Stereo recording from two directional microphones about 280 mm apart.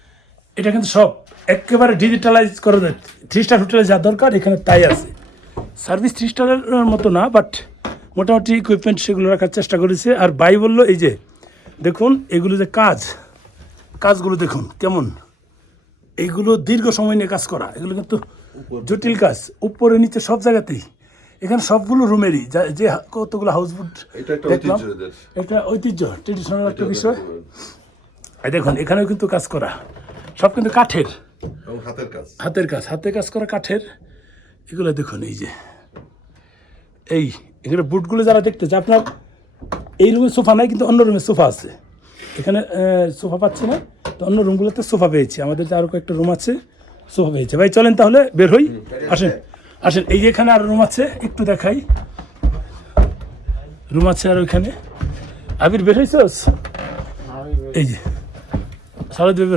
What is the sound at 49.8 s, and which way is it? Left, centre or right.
Speech, centre.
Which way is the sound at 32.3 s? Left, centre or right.
Centre.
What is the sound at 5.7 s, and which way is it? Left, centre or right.
Speech, centre.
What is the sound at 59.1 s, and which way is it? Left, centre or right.
Speech, centre.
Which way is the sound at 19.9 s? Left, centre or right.
Centre.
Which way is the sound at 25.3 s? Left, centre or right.
Centre.